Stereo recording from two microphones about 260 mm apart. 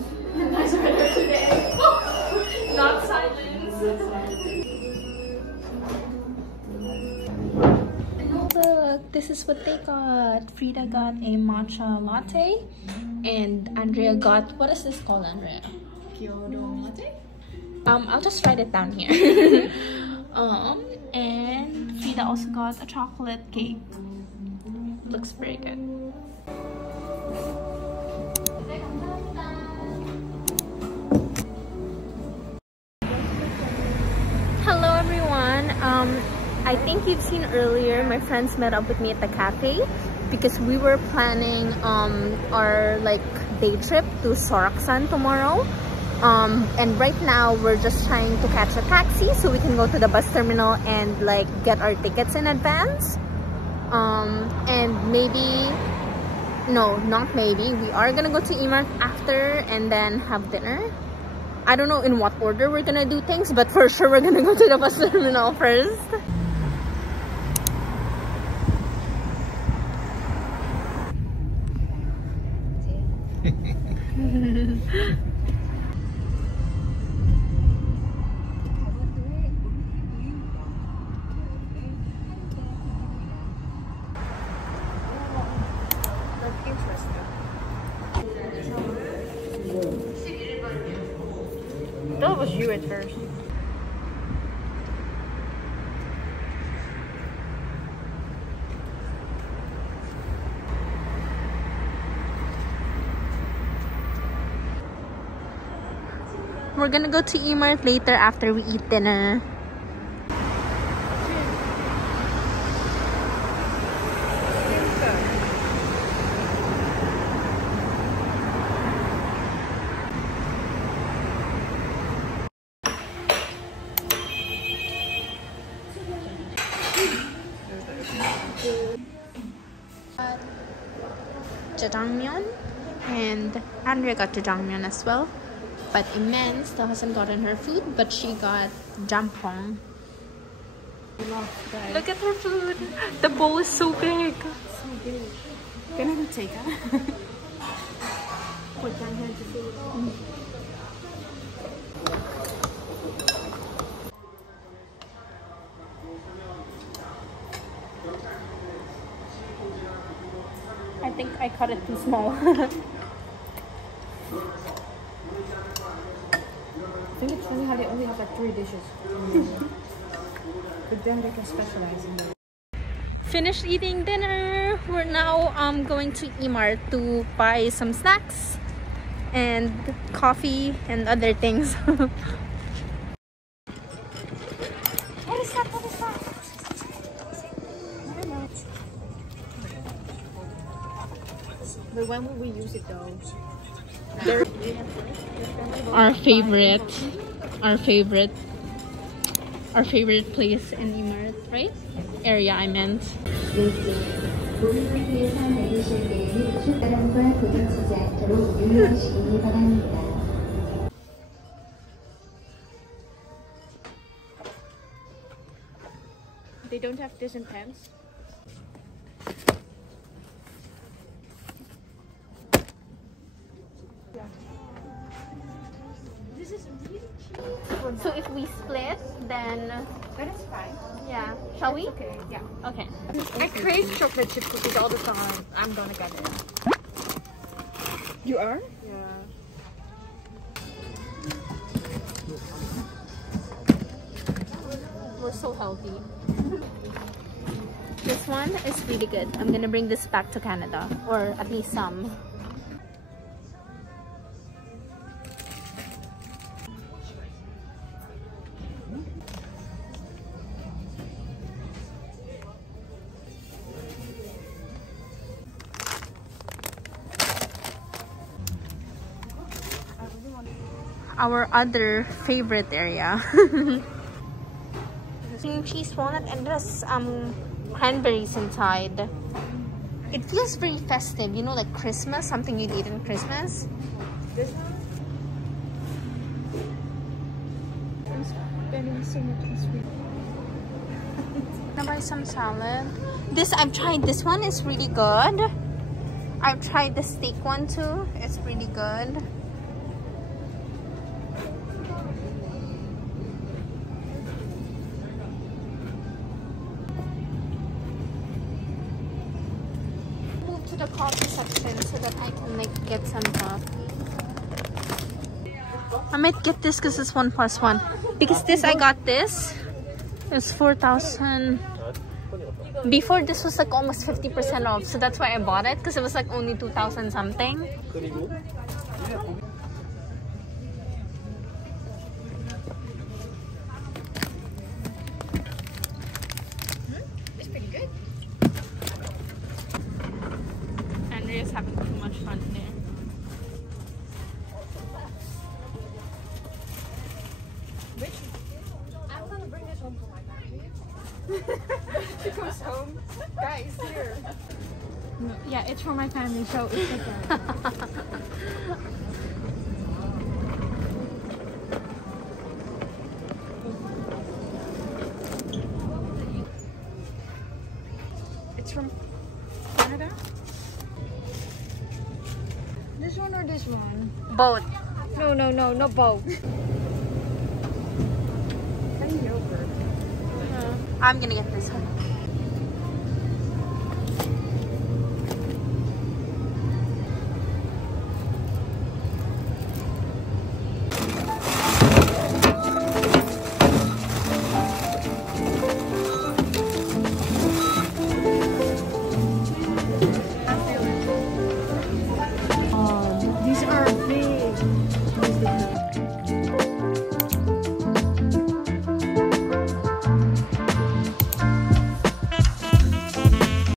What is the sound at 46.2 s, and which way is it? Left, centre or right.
Speech, centre.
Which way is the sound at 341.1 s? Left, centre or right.
Centre.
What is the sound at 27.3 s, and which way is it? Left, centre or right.
Music, centre.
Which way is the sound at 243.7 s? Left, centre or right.
Centre.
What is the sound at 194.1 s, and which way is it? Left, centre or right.
Speech, centre.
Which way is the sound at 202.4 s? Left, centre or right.
Centre.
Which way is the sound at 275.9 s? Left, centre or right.
Centre.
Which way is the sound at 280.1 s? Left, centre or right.
Centre.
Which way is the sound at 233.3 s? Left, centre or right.
Left.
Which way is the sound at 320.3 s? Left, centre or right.
Centre.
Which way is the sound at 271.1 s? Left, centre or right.
Centre.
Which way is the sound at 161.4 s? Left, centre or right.
Centre.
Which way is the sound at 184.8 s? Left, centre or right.
Centre.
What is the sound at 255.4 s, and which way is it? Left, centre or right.
Wood, left.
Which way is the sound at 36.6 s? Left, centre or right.
Centre.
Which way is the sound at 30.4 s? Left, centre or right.
Centre.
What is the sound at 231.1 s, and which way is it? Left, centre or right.
A woman's voice, centre.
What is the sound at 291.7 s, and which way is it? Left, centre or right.
A woman's voice, centre.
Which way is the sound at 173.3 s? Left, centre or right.
Centre.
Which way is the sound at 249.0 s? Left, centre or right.
Centre.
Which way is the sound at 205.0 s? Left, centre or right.
Centre.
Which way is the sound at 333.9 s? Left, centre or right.
Centre.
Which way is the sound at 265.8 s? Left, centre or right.
Centre.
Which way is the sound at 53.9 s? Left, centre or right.
Centre.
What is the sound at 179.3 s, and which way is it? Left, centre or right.
Speech, centre.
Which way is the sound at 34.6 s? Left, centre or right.
Centre.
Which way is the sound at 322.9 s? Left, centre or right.
Centre.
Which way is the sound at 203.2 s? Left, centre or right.
Centre.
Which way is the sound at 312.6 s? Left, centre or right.
Centre.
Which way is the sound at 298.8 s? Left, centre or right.
Centre.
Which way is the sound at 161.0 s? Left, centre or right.
Centre.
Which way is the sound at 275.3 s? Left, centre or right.
Centre.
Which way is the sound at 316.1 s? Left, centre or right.
Centre.